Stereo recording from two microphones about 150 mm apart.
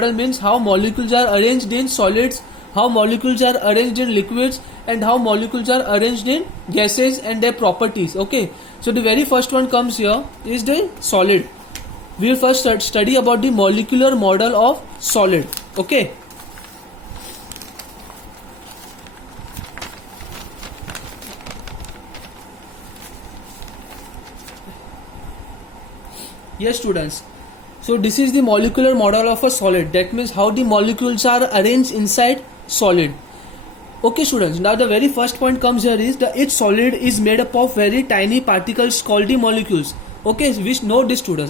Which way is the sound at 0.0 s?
35° left (ahead or behind).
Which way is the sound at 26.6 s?
55° left (ahead or behind).